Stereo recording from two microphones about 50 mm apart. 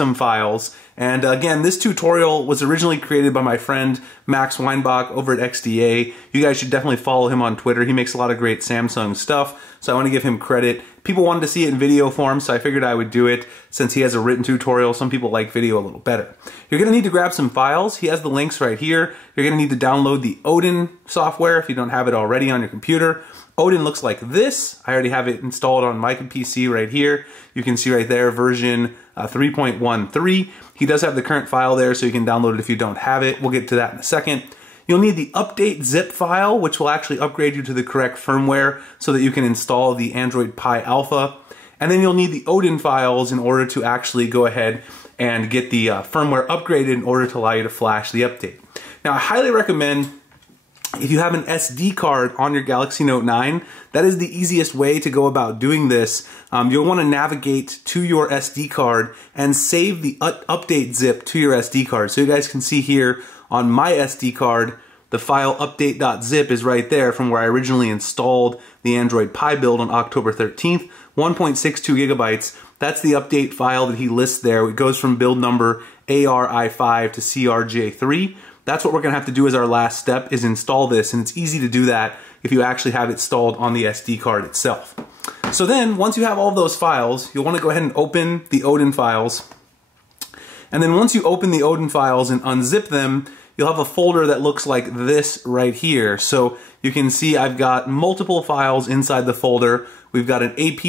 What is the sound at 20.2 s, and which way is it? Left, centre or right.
Speech, left.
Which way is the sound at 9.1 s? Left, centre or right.
Left.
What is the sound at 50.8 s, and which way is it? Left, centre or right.
Speech, left.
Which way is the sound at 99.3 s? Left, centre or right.
Left.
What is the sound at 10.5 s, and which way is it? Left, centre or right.
Speech, left.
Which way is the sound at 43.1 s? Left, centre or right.
Left.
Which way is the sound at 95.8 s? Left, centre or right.
Left.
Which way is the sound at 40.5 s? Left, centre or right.
Left.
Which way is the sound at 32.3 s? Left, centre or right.
Left.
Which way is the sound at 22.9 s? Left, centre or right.
Left.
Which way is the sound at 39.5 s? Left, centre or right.
Left.